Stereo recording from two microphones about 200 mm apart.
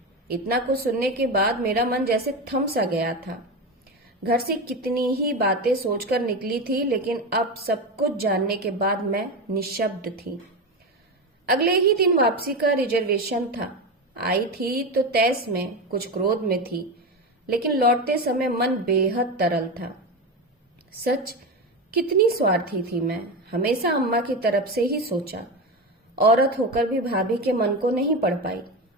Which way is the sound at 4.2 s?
50° right (ahead or behind).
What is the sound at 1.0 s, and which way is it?
A woman's voice, 50° right (ahead or behind).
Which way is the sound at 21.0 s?
50° right (ahead or behind).